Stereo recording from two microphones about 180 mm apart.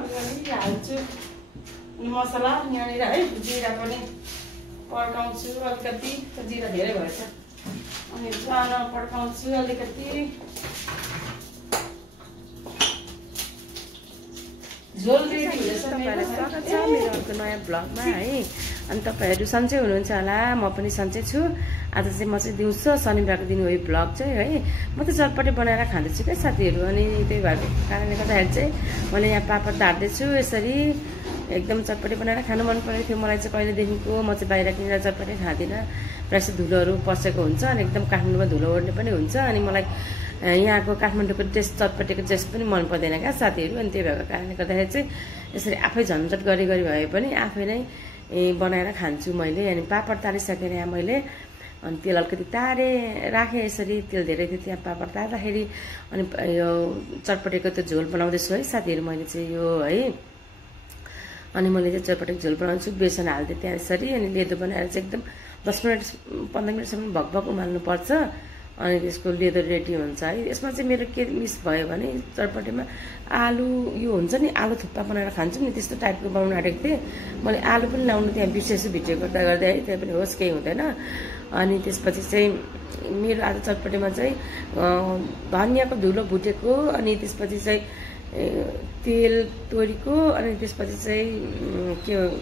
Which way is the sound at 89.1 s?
10° right (ahead or behind).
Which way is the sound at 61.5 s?
15° right (ahead or behind).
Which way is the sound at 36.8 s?
20° right (ahead or behind).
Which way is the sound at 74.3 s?
10° right (ahead or behind).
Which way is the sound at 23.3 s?
20° right (ahead or behind).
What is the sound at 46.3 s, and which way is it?
A woman's voice, 20° right (ahead or behind).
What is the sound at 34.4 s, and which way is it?
A woman's voice, 20° right (ahead or behind).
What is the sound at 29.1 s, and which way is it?
A woman's voice, 15° right (ahead or behind).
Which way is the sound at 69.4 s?
15° right (ahead or behind).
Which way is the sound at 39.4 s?
15° right (ahead or behind).